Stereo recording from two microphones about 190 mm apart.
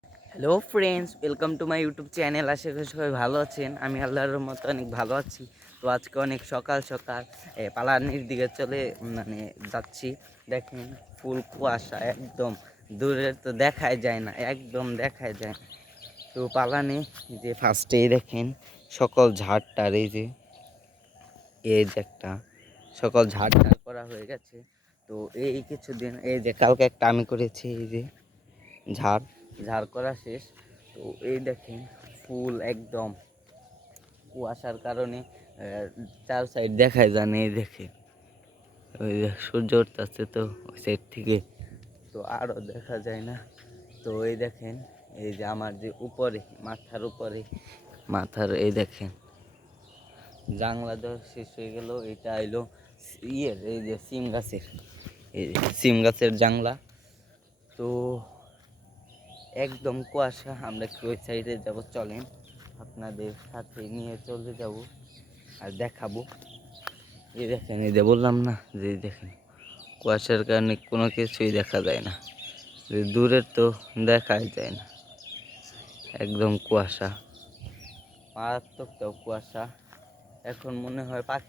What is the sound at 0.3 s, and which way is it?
Speech, 5° left (ahead or behind).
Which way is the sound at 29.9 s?
10° left (ahead or behind).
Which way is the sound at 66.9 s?
Centre (ahead or behind).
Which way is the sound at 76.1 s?
5° right (ahead or behind).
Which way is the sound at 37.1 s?
15° right (ahead or behind).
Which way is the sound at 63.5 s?
Centre (ahead or behind).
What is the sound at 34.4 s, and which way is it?
Speech, 5° right (ahead or behind).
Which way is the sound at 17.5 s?
15° right (ahead or behind).